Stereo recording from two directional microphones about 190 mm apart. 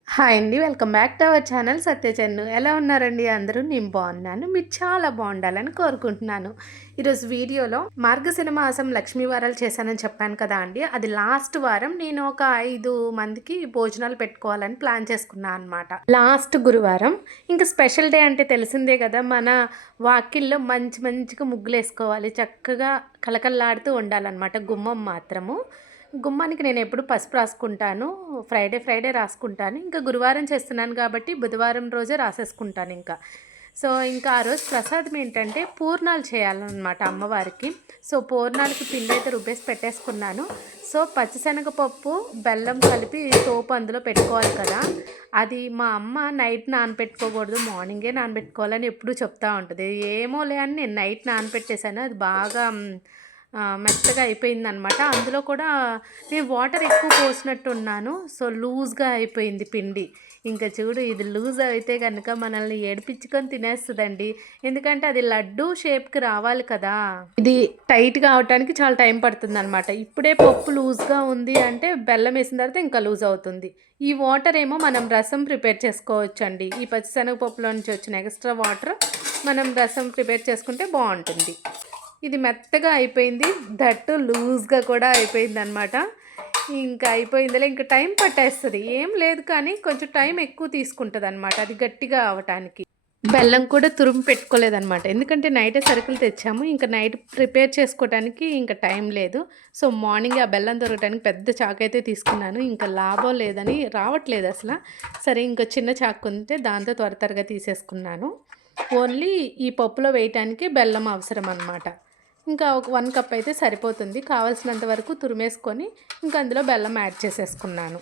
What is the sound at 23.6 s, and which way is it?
A woman's voice, 20° right (ahead or behind).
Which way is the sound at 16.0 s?
35° right (ahead or behind).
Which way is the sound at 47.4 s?
20° right (ahead or behind).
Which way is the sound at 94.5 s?
45° right (ahead or behind).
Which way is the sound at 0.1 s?
20° right (ahead or behind).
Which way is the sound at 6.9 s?
25° right (ahead or behind).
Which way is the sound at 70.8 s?
25° right (ahead or behind).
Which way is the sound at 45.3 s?
20° right (ahead or behind).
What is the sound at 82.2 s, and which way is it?
Speech, 20° right (ahead or behind).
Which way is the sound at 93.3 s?
40° right (ahead or behind).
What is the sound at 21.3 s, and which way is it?
A woman's voice, 25° right (ahead or behind).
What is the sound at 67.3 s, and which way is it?
A woman's voice, 30° right (ahead or behind).